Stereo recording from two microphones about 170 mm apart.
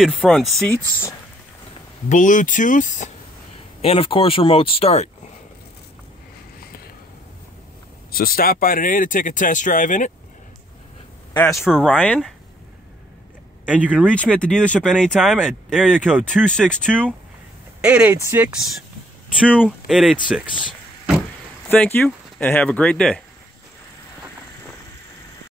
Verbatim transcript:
front seats, Bluetooth, and of course remote start. So stop by today to take a test drive in it. Ask for Ryan, and you can reach me at the dealership anytime at area code two six two, eight eight six, two eight eight six. Thank you and have a great day.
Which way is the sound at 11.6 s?
5° right (ahead or behind).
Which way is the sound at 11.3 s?
15° left (ahead or behind).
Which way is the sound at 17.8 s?
5° right (ahead or behind).